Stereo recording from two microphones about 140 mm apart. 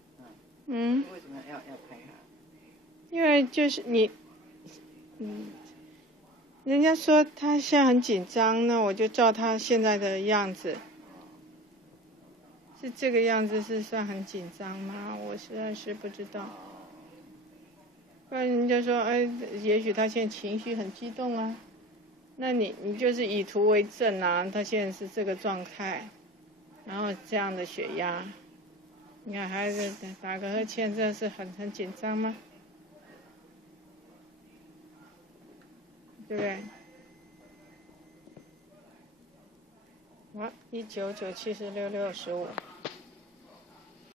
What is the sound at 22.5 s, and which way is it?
Speech, 70° right (ahead or behind).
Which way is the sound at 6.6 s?
5° right (ahead or behind).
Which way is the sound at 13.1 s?
90° right.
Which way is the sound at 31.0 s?
90° right.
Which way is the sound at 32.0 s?
60° right (ahead or behind).